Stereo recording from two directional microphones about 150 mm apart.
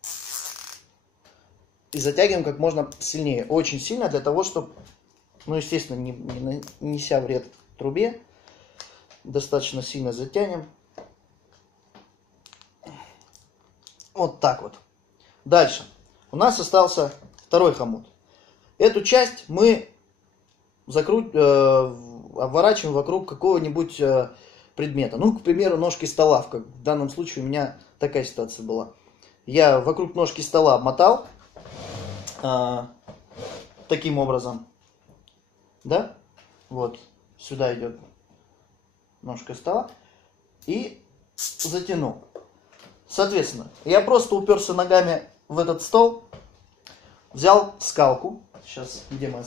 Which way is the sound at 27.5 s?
10° left (ahead or behind).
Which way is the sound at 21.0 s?
10° left (ahead or behind).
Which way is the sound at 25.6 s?
40° left (ahead or behind).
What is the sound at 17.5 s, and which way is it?
Speech, 10° left (ahead or behind).